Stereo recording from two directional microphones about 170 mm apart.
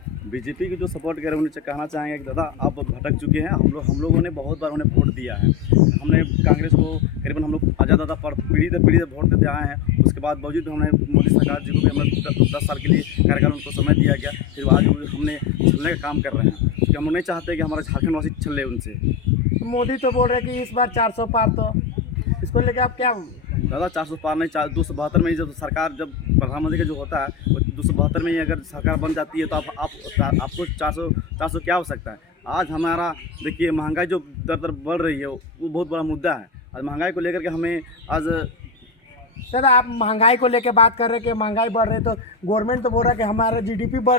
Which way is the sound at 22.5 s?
35° left (ahead or behind).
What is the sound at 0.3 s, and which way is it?
Speech, centre (ahead or behind).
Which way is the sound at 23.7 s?
Centre (ahead or behind).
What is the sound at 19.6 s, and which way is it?
A man's voice, 40° left (ahead or behind).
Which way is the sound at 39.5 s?
35° left (ahead or behind).